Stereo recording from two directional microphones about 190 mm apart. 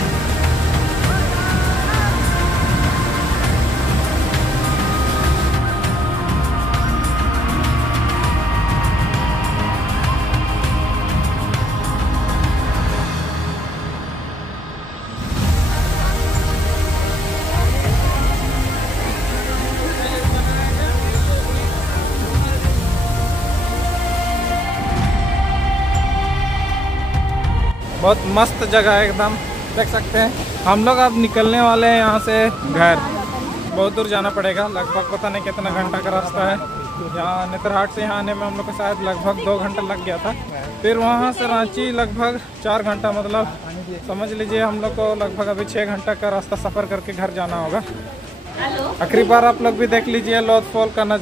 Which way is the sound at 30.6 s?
5° right (ahead or behind).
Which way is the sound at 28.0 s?
Centre (ahead or behind).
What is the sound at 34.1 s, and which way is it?
Speech, centre (ahead or behind).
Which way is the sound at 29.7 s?
20° right (ahead or behind).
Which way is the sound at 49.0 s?
5° right (ahead or behind).